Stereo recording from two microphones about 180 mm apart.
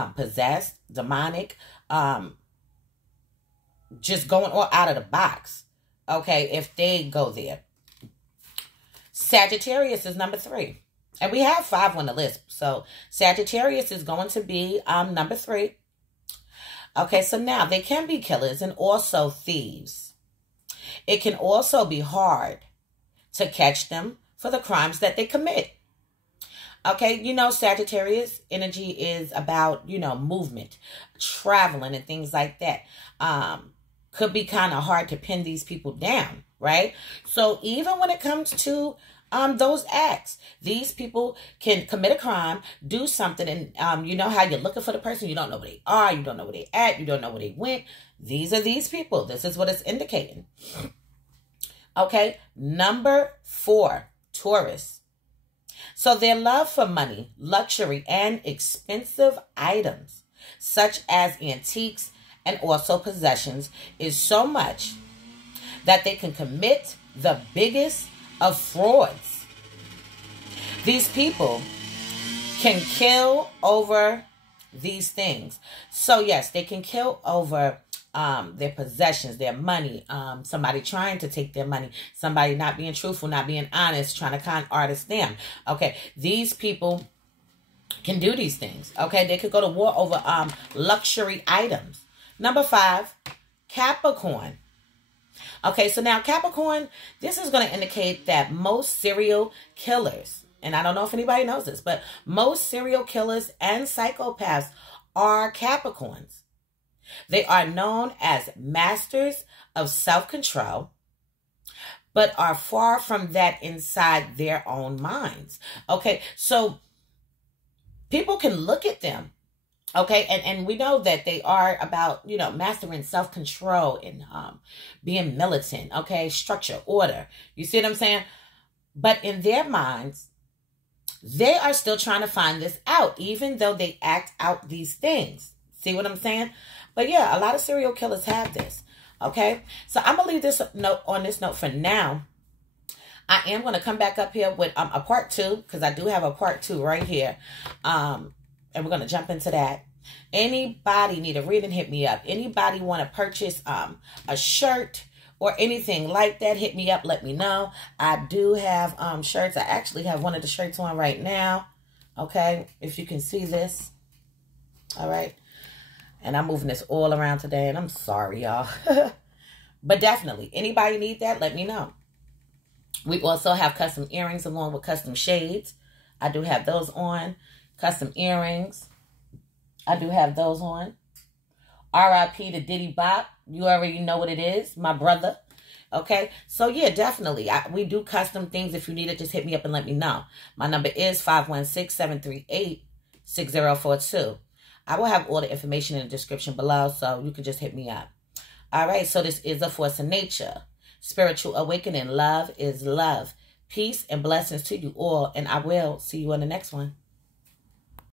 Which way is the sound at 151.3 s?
Centre (ahead or behind).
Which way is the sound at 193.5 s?
Centre (ahead or behind).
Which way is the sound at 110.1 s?
5° left (ahead or behind).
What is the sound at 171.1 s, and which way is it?
A woman's voice, centre (ahead or behind).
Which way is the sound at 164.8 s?
25° right (ahead or behind).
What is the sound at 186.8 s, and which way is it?
Speech, centre (ahead or behind).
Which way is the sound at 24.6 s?
Centre (ahead or behind).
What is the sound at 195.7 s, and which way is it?
Speech, centre (ahead or behind).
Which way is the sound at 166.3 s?
15° right (ahead or behind).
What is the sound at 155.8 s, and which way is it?
Speech, centre (ahead or behind).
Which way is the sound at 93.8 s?
Centre (ahead or behind).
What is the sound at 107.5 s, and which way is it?
Speech, 5° left (ahead or behind).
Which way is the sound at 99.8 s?
Centre (ahead or behind).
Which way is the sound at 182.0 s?
10° right (ahead or behind).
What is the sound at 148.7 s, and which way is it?
Speech, centre (ahead or behind).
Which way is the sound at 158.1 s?
20° right (ahead or behind).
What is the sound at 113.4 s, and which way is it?
Speech, 5° left (ahead or behind).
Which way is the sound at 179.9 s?
15° right (ahead or behind).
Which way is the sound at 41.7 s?
Centre (ahead or behind).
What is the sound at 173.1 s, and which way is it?
A woman's voice, centre (ahead or behind).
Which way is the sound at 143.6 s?
Centre (ahead or behind).